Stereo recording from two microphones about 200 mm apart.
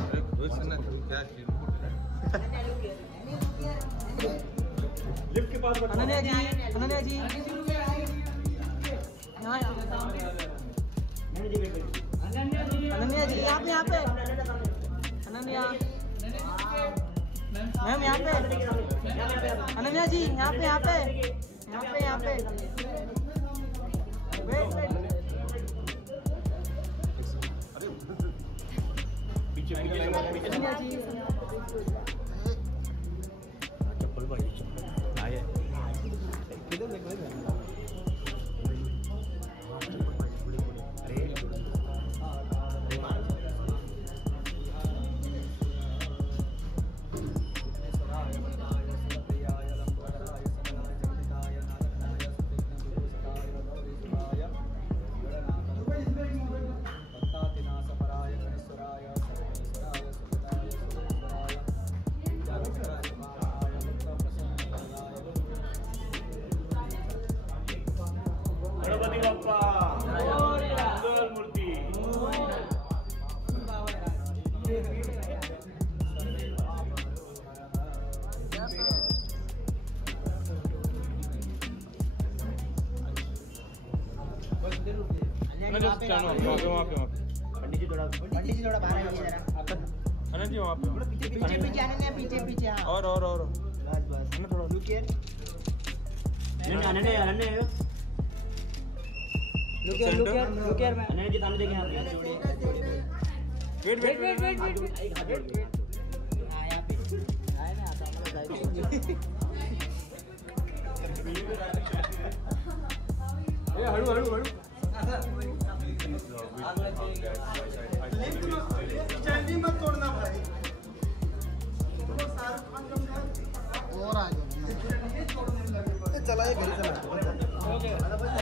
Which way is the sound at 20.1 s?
30° left (ahead or behind).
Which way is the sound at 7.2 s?
Centre (ahead or behind).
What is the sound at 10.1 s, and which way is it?
Speech, centre (ahead or behind).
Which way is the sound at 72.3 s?
Centre (ahead or behind).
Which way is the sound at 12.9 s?
15° left (ahead or behind).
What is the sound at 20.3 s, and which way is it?
Speech, 15° left (ahead or behind).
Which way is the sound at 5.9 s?
30° left (ahead or behind).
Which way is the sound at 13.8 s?
30° left (ahead or behind).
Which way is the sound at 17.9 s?
15° left (ahead or behind).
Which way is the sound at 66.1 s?
Centre (ahead or behind).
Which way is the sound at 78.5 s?
Centre (ahead or behind).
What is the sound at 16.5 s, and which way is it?
Music, centre (ahead or behind).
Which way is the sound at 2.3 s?
Centre (ahead or behind).